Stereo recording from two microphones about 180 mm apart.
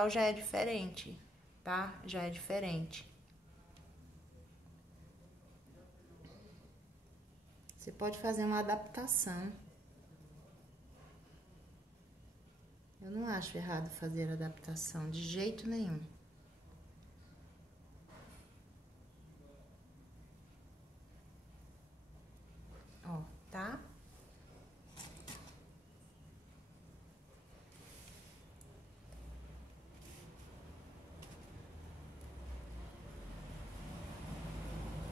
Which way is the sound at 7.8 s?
15° right (ahead or behind).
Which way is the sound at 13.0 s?
20° right (ahead or behind).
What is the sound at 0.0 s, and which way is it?
A woman's voice, centre (ahead or behind).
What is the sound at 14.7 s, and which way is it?
A woman's voice, centre (ahead or behind).